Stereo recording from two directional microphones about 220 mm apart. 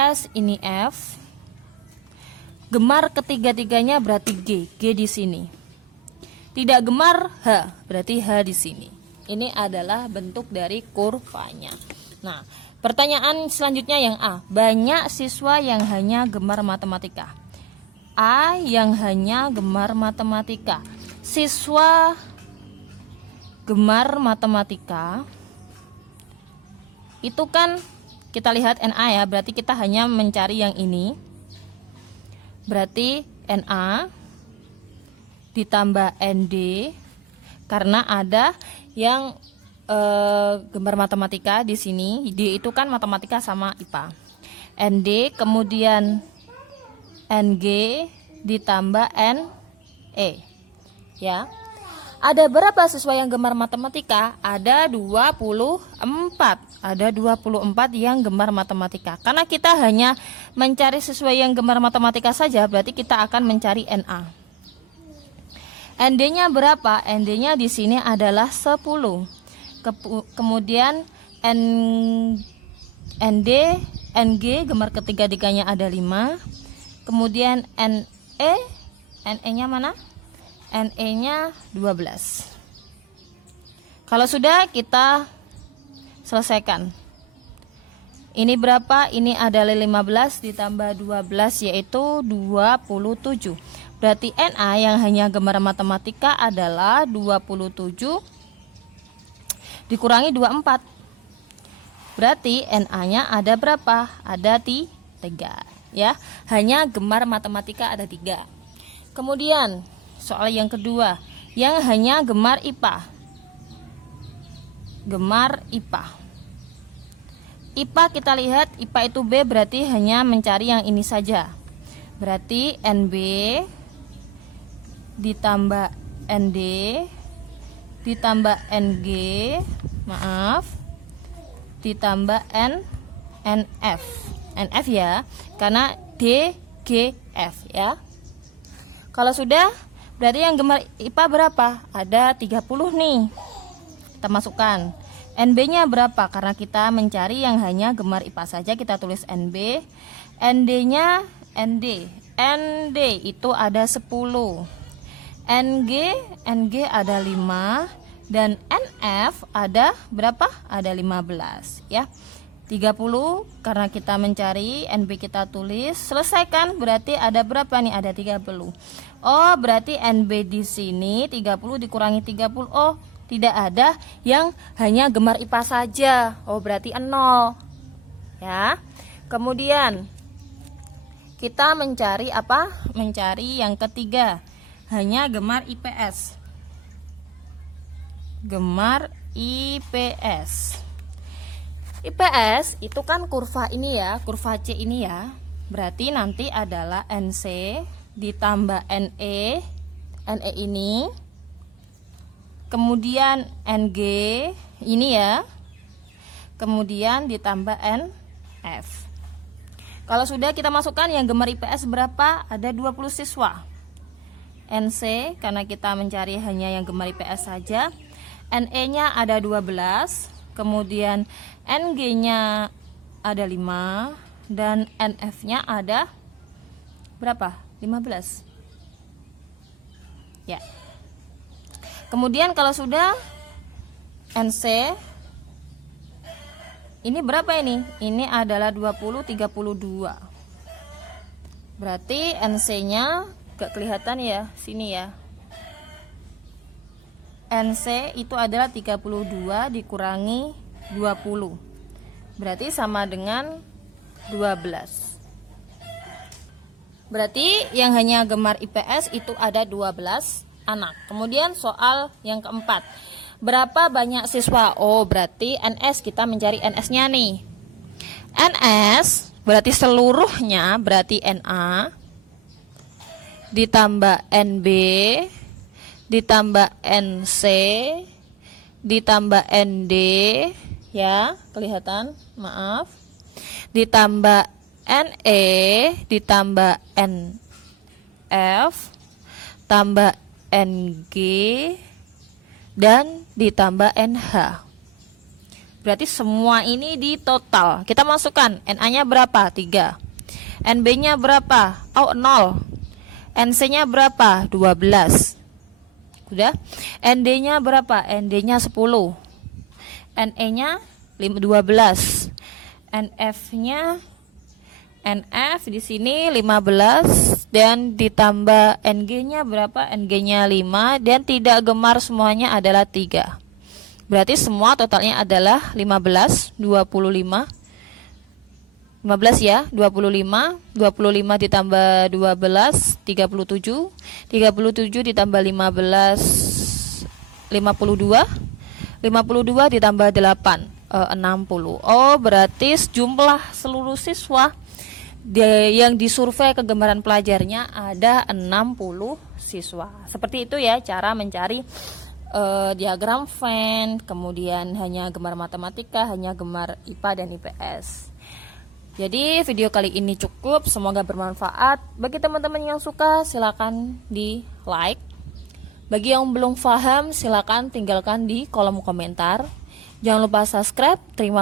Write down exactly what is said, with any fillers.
S, ini F. Gemar ketiga-tiganya berarti G, G di sini. Tidak gemar H, berarti H di sini. Ini adalah bentuk dari kurvanya. Nah, pertanyaan selanjutnya yang A. Banyak siswa yang hanya gemar matematika. A yang hanya gemar matematika. Siswa gemar matematika itu kan kita lihat N A ya, berarti kita hanya mencari yang ini. Berarti N A ditambah N D, karena ada yang e, gemar matematika di sini. D itu kan matematika sama I P A. N D kemudian N G ditambah N E. Ya. Ada berapa siswa yang gemar matematika? Ada dua puluh empat. Ada dua puluh empat yang gemar matematika. Karena kita hanya mencari siswa yang gemar matematika saja, berarti kita akan mencari N A. N D-nya berapa? N D-nya di sini adalah sepuluh. Kemudian N N D, N G gemar ketiga-tiganya ada lima. Kemudian N E, N E-nya mana? N E-nya dua belas. Kalau sudah, kita selesaikan. Ini berapa? Ini adalah lima belas ditambah dua belas, yaitu dua puluh tujuh. Berarti N A yang hanya gemar matematika adalah dua puluh tujuh dikurangi dua puluh empat. Berarti N A-nya ada berapa? Ada tiga. Ya, hanya gemar matematika ada tiga. Kemudian soal yang kedua, yang hanya gemar I P A. Gemar I P A. I P A kita lihat, I P A itu B, berarti hanya mencari yang ini saja. Berarti N B ditambah N D ditambah N G, maaf, ditambah N N F. N F ya, karena D G F ya. Kalau sudah, berarti yang gemar I P A berapa? Ada tiga puluh nih. Kita masukkan. N B-nya berapa? Karena kita mencari yang hanya gemar I P A saja, kita tulis N B. N D-nya N D. N D itu ada sepuluh. N G, N G ada lima dan N F ada berapa? Ada lima belas ya. tiga puluh karena kita mencari, N B kita tulis, selesaikan, berarti ada berapa nih? Ada tiga puluh. Oh, berarti N B di sini tiga puluh dikurangi tiga puluh. Oh, tidak ada yang hanya gemar I P A saja. Oh, berarti nol. Ya. Kemudian kita mencari apa? Mencari yang ketiga. Hanya gemar I P S. Gemar I P S. I P S itu kan kurva ini ya, kurva C ini ya. Berarti nanti adalah N C ditambah N E, N E ini kemudian N G ini ya, kemudian ditambah N F. Kalau sudah kita masukkan yang gemar I P S berapa? Ada dua puluh siswa. N C karena kita mencari hanya yang gemar I P S saja. N E nya ada dua belas, kemudian N G nya ada lima, dan N F nya ada berapa? lima belas. Ya. Kemudian kalau sudah N C ini berapa ini? Ini adalah dua puluh, tiga puluh dua. Berarti N C nya gak kelihatan ya, sini ya. N C itu adalah tiga puluh dua dikurangi dua puluh. Berarti sama dengan dua belas. Berarti yang hanya gemar I P S itu ada dua belas anak. Kemudian soal yang keempat, berapa banyak siswa? Oh, berarti N S, kita mencari N S nya nih. N S berarti seluruhnya, berarti N A ditambah N B ditambah N C ditambah N D, ya kelihatan, maaf, ditambah N E ditambah N F tambah N G dan ditambah N H. Berarti semua ini di total. Kita masukkan, N A nya berapa? tiga. N B nya berapa? Oh, nol. N C nya berapa? dua belas. Sudah. N D nya berapa? N D nya sepuluh. N E nya dua belas. N F nya N F di sini lima belas, dan ditambah N G nya berapa? N G nya lima, dan tidak gemar semuanya adalah tiga. Berarti semua totalnya adalah lima belas, dua puluh lima. lima belas ya, dua puluh lima, dua puluh lima ditambah dua belas, tiga puluh tujuh, tiga puluh tujuh ditambah lima belas, lima puluh dua, lima puluh dua ditambah delapan, eh, enam puluh. Oh, berarti jumlah seluruh siswa yang disurvei kegemaran pelajarnya ada enam puluh siswa. Seperti itu ya cara mencari uh, diagram Venn, kemudian hanya gemar matematika, hanya gemar I P A dan I P S. Jadi video kali ini cukup, semoga bermanfaat. Bagi teman-teman yang suka silakan di like. Bagi yang belum paham silakan tinggalkan di kolom komentar. Jangan lupa subscribe. Terima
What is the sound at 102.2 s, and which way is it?
A woman's voice, 45° right (ahead or behind).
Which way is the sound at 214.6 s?
20° right (ahead or behind).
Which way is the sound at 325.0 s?
45° right (ahead or behind).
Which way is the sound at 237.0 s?
20° right (ahead or behind).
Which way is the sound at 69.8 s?
55° right (ahead or behind).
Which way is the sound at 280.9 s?
25° right (ahead or behind).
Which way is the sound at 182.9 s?
30° right (ahead or behind).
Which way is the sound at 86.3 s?
50° right (ahead or behind).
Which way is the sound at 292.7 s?
45° right (ahead or behind).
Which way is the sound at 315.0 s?
50° right (ahead or behind).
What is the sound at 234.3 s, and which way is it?
A woman's voice, 20° right (ahead or behind).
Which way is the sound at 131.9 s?
40° right (ahead or behind).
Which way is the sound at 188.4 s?
45° right (ahead or behind).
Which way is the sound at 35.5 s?
45° right (ahead or behind).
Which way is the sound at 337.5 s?
45° right (ahead or behind).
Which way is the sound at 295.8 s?
55° right (ahead or behind).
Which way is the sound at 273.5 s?
40° right (ahead or behind).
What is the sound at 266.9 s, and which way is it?
A woman's voice, 40° right (ahead or behind).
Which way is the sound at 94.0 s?
45° right (ahead or behind).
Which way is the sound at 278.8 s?
40° right (ahead or behind).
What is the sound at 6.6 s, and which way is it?
A woman's voice, 45° right (ahead or behind).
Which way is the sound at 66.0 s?
50° right (ahead or behind).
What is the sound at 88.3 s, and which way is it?
A woman's voice, 50° right (ahead or behind).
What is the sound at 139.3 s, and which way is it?
A woman's voice, 30° right (ahead or behind).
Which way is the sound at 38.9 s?
30° right (ahead or behind).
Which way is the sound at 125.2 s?
40° right (ahead or behind).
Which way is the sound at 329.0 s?
45° right (ahead or behind).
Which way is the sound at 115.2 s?
40° right (ahead or behind).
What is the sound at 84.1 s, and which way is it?
A woman's voice, 50° right (ahead or behind).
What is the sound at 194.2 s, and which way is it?
A woman's voice, 35° right (ahead or behind).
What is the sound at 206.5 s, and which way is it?
A woman's voice, 30° right (ahead or behind).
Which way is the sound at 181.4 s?
15° right (ahead or behind).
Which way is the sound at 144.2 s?
40° right (ahead or behind).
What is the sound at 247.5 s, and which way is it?
A woman's voice, 20° right (ahead or behind).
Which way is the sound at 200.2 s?
15° right (ahead or behind).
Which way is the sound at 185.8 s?
35° right (ahead or behind).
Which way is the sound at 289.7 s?
45° right (ahead or behind).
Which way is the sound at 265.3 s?
25° right (ahead or behind).